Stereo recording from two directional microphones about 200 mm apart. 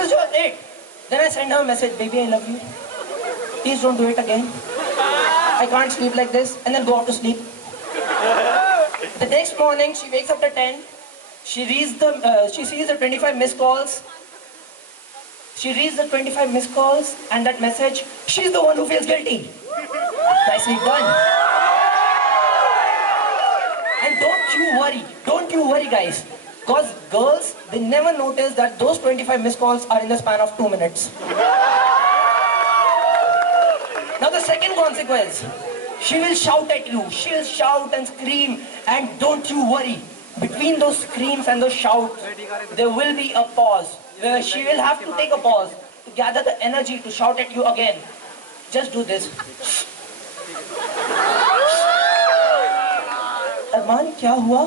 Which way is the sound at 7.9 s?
15° left (ahead or behind).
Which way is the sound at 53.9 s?
35° left (ahead or behind).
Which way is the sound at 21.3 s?
15° left (ahead or behind).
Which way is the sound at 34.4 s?
10° left (ahead or behind).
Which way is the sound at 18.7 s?
20° left (ahead or behind).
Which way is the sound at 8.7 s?
10° left (ahead or behind).